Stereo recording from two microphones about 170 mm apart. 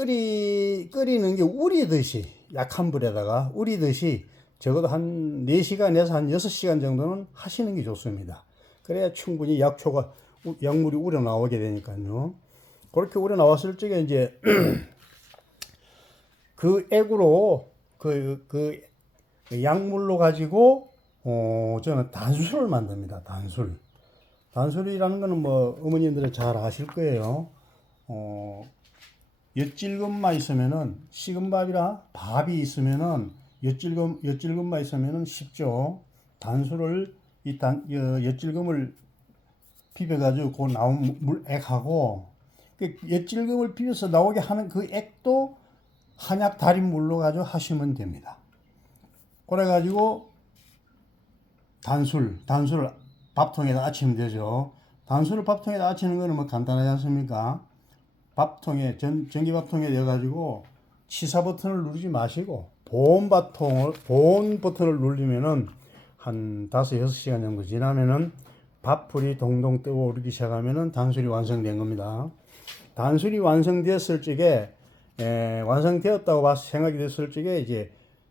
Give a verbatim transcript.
끓이, 끓이는 게 우리듯이 약한 불에다가 우리듯이 적어도 한 네 시간에서 한 여섯 시간 정도는 하시는 게 좋습니다. 그래야 충분히 약초가, 약물이 우러나오게 되니까요. 그렇게 우러나왔을 적에 이제 그 액으로 그, 그 약물로 가지고 어, 저는 단술을 만듭니다. 단술. 단술이라는 거는 뭐 어머님들 잘 아실 거예요. 어, 엿질금만 있으면은 식은 밥이라 밥이 있으면은 엿질금 엿질금만 있으면은 쉽죠. 단술을 이 단 엿질금을 비벼 가지고 그 나온 물 액하고 그 엿질금을 비벼서 나오게 하는 그 액도 한약 달인물로 가지고 하시면 됩니다. 그래 가지고 단술 단술을 밥통에다 아치면 되죠. 단술을 밥통에다 아치는 거는 뭐 간단하지 않습니까? 밥통에 전, 전기밥통에 넣어가지고 치사 버튼을 누르지 마시고 보온 밥통을 보온 버튼을 누르면은 한 다섯 여섯 시간 정도 지나면은 밥풀이 동동 떠오르기 시작하면은 단술이 완성된 겁니다. 단술이 완성되었을 적에 에, 완성되었다고 봐서 생각이 됐을 적에 이제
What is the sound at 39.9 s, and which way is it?
Speech, 20° left (ahead or behind).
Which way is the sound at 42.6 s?
25° left (ahead or behind).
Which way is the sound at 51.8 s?
25° left (ahead or behind).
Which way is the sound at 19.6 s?
15° right (ahead or behind).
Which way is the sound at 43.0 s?
25° left (ahead or behind).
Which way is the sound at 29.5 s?
Centre (ahead or behind).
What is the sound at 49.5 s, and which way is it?
Speech, 20° left (ahead or behind).